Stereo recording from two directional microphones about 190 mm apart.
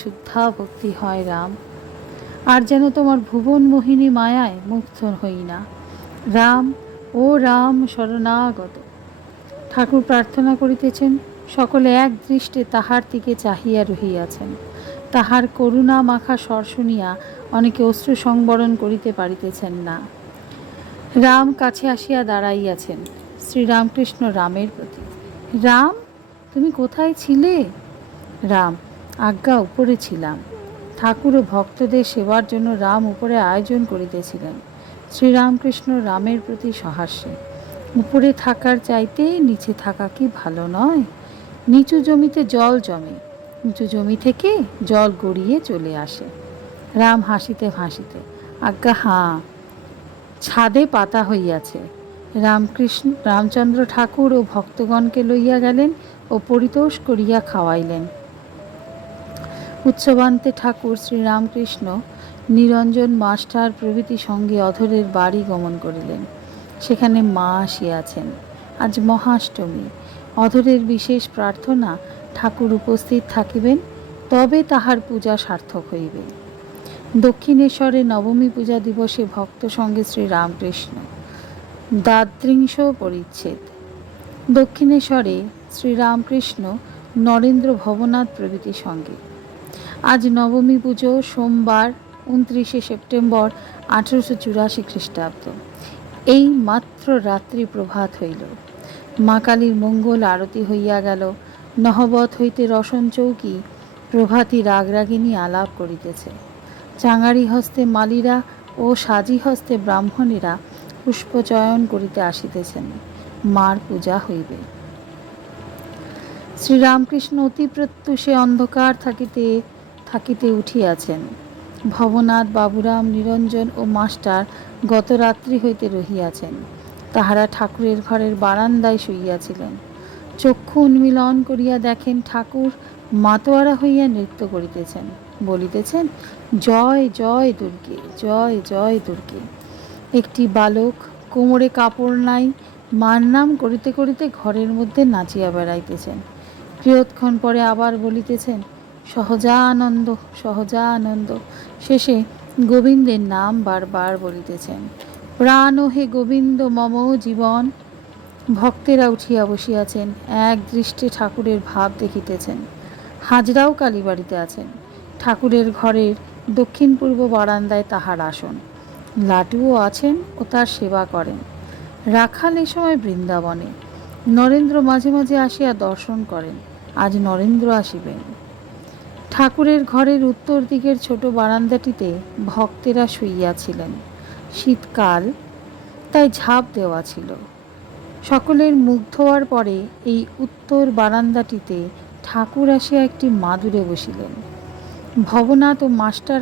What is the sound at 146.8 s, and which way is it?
Speech, 45° right (ahead or behind).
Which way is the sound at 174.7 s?
45° right (ahead or behind).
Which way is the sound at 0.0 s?
50° right (ahead or behind).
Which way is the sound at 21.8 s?
45° right (ahead or behind).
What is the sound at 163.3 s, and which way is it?
A woman's voice, 50° right (ahead or behind).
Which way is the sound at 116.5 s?
45° right (ahead or behind).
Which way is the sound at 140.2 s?
45° right (ahead or behind).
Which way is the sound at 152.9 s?
50° right (ahead or behind).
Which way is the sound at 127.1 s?
50° right (ahead or behind).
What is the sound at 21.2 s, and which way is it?
A woman's voice, 50° right (ahead or behind).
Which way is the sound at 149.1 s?
45° right (ahead or behind).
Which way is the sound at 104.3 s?
50° right (ahead or behind).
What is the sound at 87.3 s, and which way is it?
A woman's voice, 50° right (ahead or behind).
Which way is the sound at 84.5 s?
50° right (ahead or behind).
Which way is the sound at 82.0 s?
50° right (ahead or behind).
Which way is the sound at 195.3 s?
50° right (ahead or behind).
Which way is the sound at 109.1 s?
45° right (ahead or behind).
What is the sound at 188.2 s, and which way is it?
A woman's voice, 50° right (ahead or behind).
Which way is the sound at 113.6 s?
45° right (ahead or behind).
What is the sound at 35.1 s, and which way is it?
Speech, 50° right (ahead or behind).